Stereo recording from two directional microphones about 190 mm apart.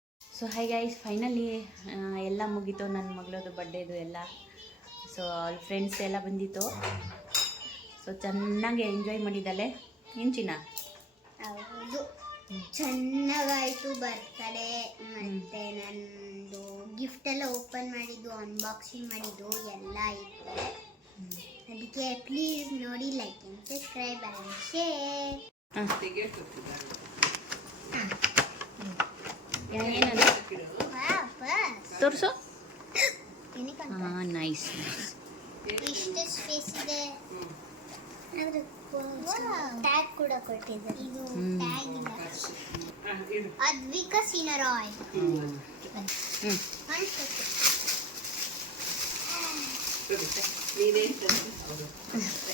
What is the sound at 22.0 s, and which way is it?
A child's voice, 15° right (ahead or behind).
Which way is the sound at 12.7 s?
15° right (ahead or behind).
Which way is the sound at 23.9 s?
20° right (ahead or behind).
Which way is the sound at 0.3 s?
Centre (ahead or behind).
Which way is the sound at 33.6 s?
5° right (ahead or behind).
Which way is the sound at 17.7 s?
15° right (ahead or behind).